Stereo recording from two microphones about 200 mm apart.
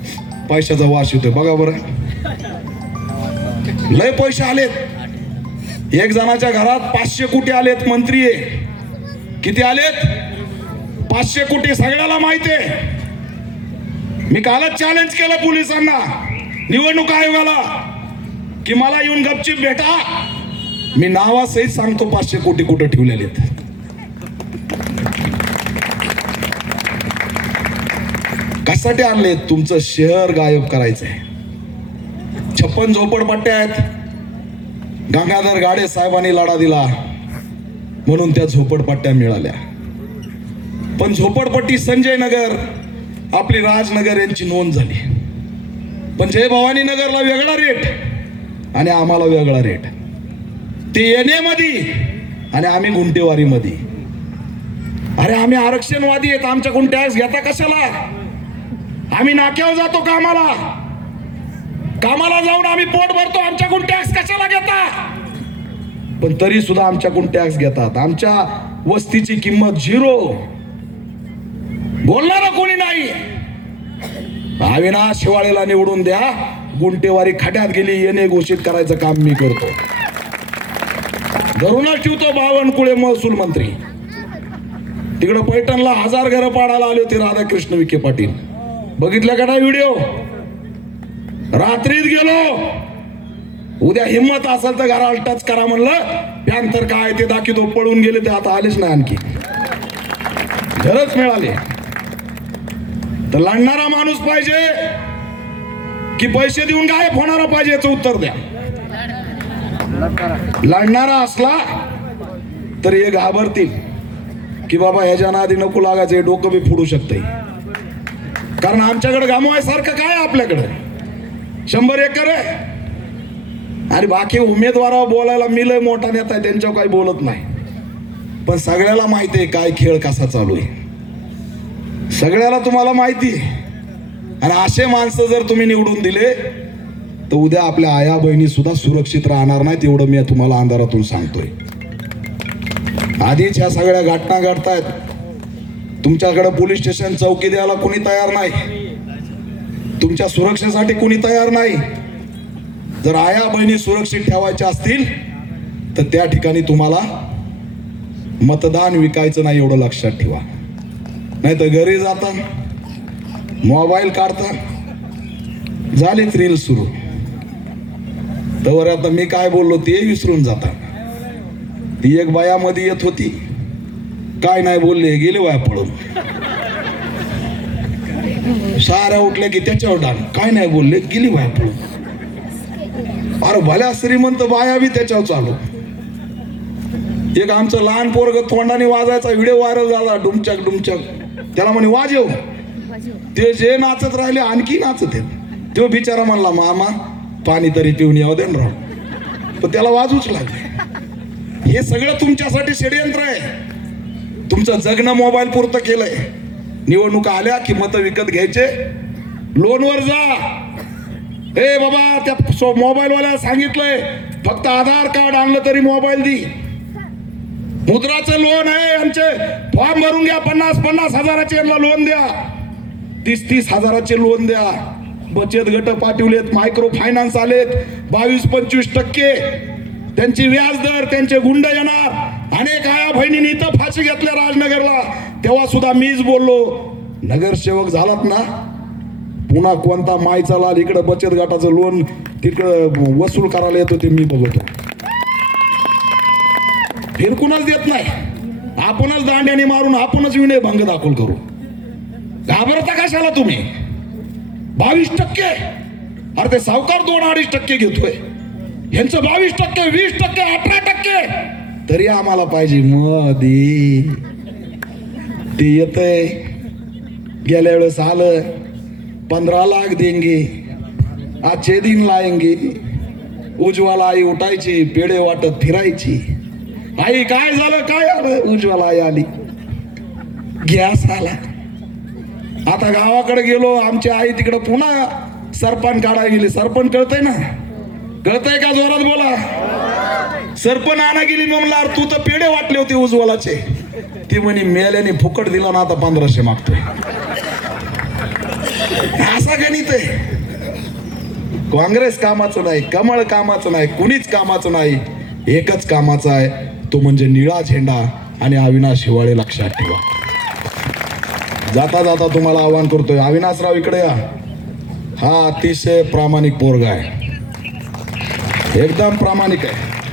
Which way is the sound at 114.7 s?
50° right (ahead or behind).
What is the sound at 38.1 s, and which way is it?
A man's voice, 85° right.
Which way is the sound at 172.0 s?
75° right (ahead or behind).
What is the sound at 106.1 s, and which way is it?
A man's voice, 50° right (ahead or behind).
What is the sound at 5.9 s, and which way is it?
A man's voice, 85° right.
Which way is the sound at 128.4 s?
90° right.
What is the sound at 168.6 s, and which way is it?
A man's voice, 85° right.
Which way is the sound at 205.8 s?
80° right.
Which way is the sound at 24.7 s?
35° left (ahead or behind).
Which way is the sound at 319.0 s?
90° right.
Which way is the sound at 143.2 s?
80° right.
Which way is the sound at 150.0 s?
80° right.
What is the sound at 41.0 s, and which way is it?
A man's voice, 80° right.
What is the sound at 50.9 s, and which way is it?
A man's voice, 80° right.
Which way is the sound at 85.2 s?
50° right (ahead or behind).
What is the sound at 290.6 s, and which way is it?
A man's voice, 80° right.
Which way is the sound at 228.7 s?
45° right (ahead or behind).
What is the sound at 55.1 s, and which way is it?
A man's voice, 50° right (ahead or behind).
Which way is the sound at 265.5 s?
45° right (ahead or behind).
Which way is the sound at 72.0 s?
50° right (ahead or behind).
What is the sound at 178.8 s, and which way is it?
A man's voice, 80° right.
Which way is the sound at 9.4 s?
85° right.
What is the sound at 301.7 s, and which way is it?
A man's voice, 80° right.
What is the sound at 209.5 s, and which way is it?
A man's voice, 50° right (ahead or behind).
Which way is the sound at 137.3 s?
80° right.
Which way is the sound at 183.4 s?
80° right.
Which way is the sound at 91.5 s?
50° right (ahead or behind).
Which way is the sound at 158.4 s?
85° right.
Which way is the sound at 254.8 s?
45° right (ahead or behind).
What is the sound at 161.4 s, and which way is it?
A man's voice, 80° right.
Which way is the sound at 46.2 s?
80° right.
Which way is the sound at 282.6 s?
45° right (ahead or behind).